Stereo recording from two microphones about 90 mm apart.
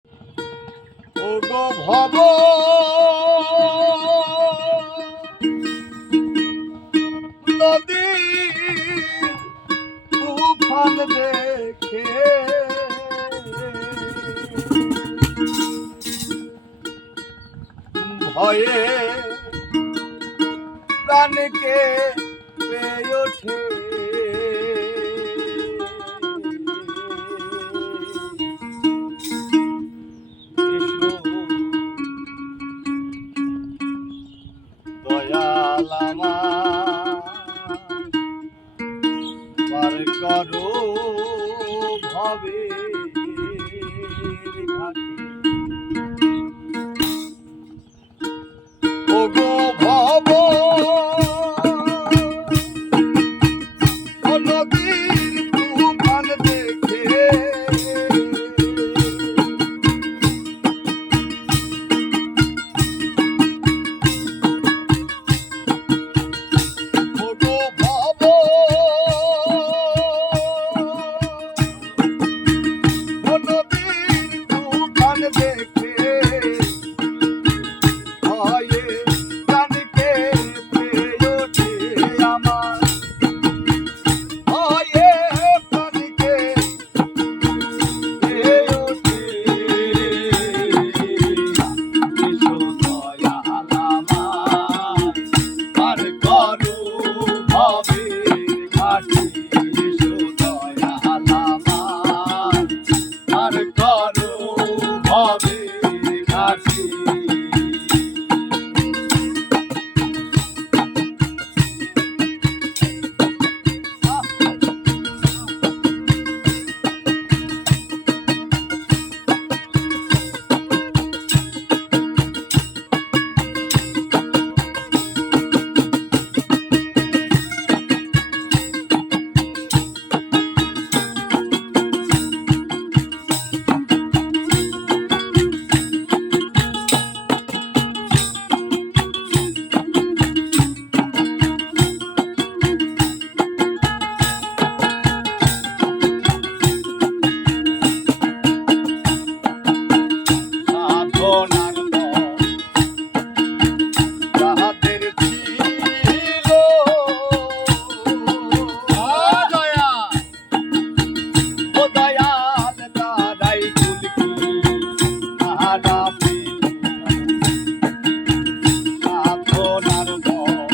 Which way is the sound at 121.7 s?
45° left (ahead or behind).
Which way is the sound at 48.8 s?
25° left (ahead or behind).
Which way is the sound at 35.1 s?
35° left (ahead or behind).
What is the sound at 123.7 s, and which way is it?
Music, 30° right (ahead or behind).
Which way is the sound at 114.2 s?
50° left (ahead or behind).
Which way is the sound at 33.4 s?
40° left (ahead or behind).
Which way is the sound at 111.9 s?
50° left (ahead or behind).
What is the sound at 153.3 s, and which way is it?
Music, 55° left (ahead or behind).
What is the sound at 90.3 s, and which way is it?
Music, 35° left (ahead or behind).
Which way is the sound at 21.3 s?
40° left (ahead or behind).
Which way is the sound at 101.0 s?
45° left (ahead or behind).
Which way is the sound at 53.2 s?
35° left (ahead or behind).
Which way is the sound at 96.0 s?
50° left (ahead or behind).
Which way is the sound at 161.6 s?
60° left (ahead or behind).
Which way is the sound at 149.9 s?
50° left (ahead or behind).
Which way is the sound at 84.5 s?
40° left (ahead or behind).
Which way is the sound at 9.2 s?
30° left (ahead or behind).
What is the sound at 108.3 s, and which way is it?
Music, 45° left (ahead or behind).